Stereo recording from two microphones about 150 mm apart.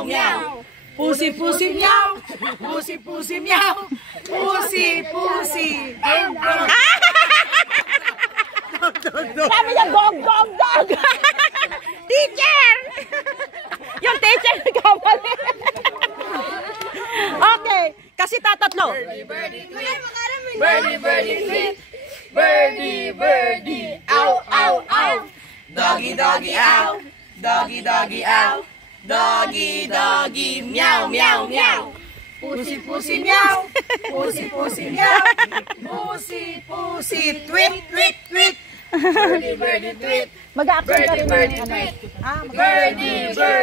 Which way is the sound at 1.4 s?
30° right (ahead or behind).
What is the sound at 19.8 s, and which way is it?
Children playing, 90° right.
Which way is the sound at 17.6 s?
25° right (ahead or behind).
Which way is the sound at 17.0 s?
10° right (ahead or behind).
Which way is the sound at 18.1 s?
15° right (ahead or behind).